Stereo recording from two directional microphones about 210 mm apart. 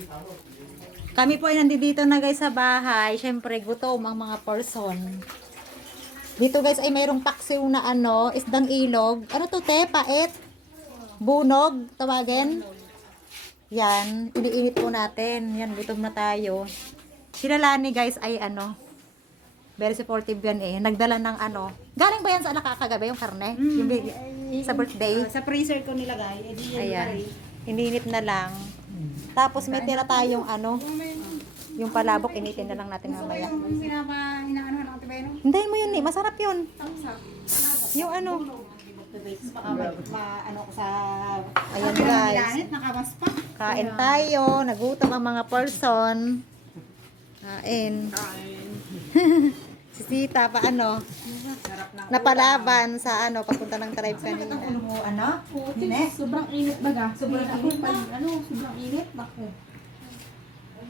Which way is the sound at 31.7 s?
10° right (ahead or behind).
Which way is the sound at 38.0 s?
5° right (ahead or behind).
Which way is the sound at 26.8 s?
10° right (ahead or behind).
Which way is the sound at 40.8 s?
30° right (ahead or behind).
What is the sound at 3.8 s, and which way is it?
A woman's voice, 20° left (ahead or behind).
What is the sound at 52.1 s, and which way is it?
A woman's voice, 20° left (ahead or behind).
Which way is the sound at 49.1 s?
35° left (ahead or behind).